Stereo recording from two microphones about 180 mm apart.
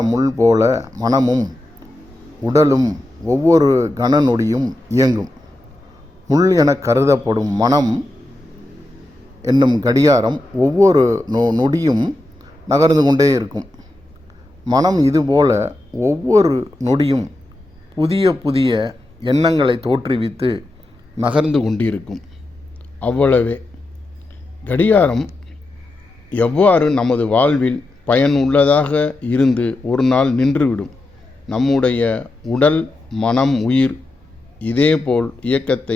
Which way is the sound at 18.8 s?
20° right (ahead or behind).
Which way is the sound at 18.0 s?
35° right (ahead or behind).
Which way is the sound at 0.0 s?
20° right (ahead or behind).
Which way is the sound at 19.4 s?
25° right (ahead or behind).